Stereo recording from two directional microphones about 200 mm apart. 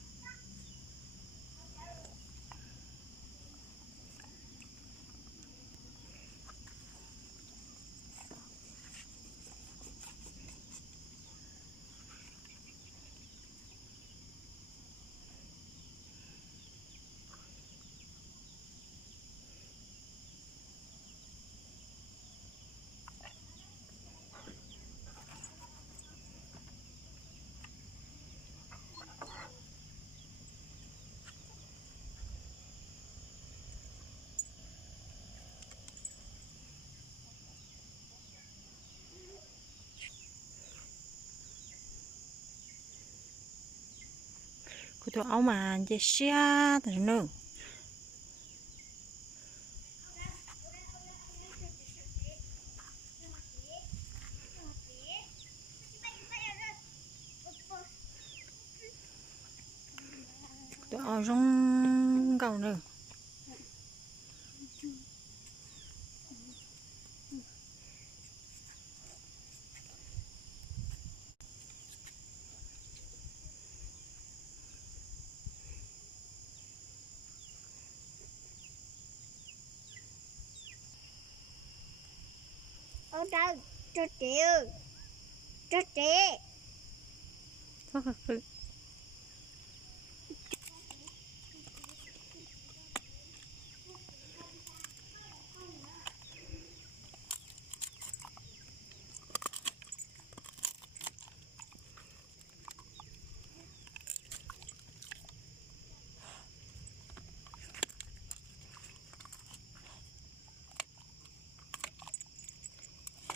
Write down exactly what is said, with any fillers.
tôi áo mà chơi xe thật nữa tôi áo rong cầu nữa đâu cho chị cho chị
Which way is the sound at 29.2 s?
5° left (ahead or behind).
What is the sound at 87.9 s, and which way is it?
Speech, 5° right (ahead or behind).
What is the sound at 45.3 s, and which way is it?
Speech, centre (ahead or behind).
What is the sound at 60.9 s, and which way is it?
Speech, centre (ahead or behind).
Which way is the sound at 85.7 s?
15° right (ahead or behind).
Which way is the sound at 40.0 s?
25° left (ahead or behind).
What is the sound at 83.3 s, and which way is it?
Speech, 15° right (ahead or behind).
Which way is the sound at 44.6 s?
Centre (ahead or behind).